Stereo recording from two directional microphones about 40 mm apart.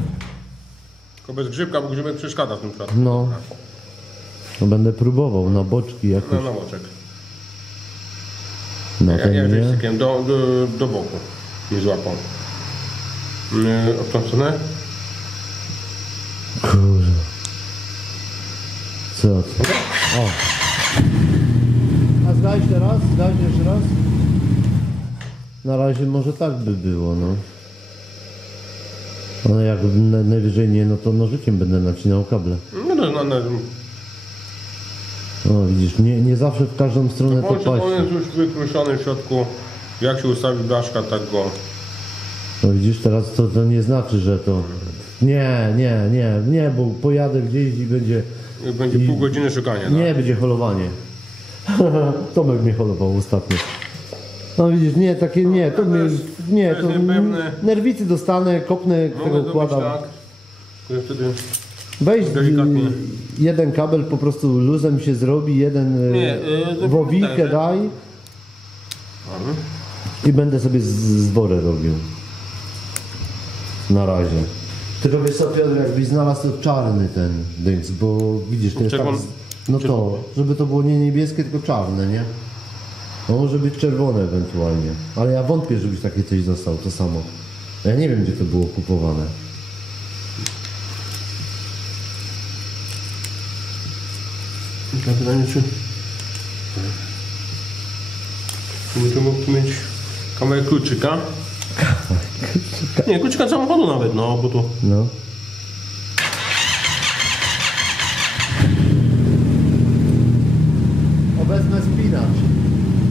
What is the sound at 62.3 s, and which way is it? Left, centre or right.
Speech, centre.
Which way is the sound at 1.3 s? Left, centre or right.
Centre.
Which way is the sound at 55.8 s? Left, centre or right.
Centre.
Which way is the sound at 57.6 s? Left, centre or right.
Centre.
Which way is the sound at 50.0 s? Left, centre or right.
Centre.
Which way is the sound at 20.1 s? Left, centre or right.
Centre.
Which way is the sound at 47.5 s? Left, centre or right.
Left.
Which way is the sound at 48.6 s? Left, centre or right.
Centre.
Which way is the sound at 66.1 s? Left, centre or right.
Centre.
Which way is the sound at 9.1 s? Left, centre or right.
Centre.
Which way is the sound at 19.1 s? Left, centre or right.
Centre.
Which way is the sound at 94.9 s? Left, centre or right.
Centre.